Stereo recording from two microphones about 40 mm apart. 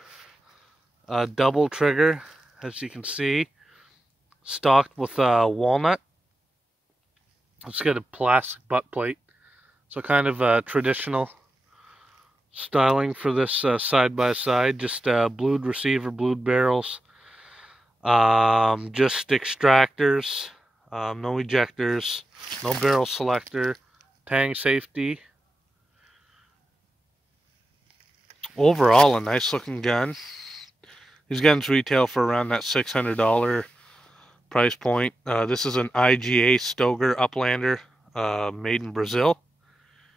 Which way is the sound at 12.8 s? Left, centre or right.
Centre.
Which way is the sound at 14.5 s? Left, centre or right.
Centre.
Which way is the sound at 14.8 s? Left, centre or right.
Right.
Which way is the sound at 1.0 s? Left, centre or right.
Centre.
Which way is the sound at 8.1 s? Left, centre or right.
Right.